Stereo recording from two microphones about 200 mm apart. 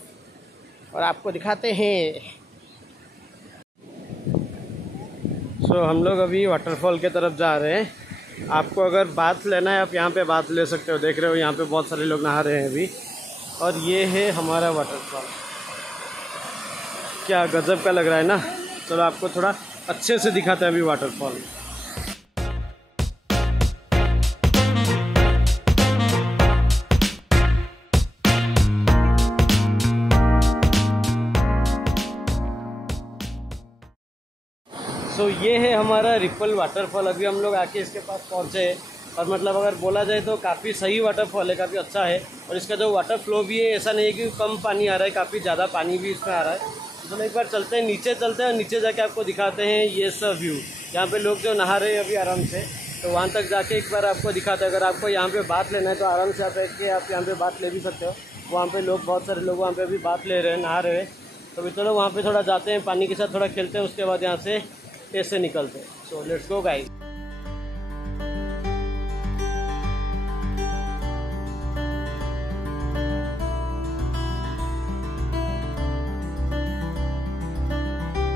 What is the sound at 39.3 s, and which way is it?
Speech, centre (ahead or behind).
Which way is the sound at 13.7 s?
5° right (ahead or behind).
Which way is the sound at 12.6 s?
15° right (ahead or behind).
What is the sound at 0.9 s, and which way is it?
A man's voice, 10° left (ahead or behind).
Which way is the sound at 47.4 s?
Centre (ahead or behind).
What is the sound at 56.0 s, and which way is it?
Speech, 15° left (ahead or behind).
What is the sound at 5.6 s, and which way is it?
A man's voice, 5° left (ahead or behind).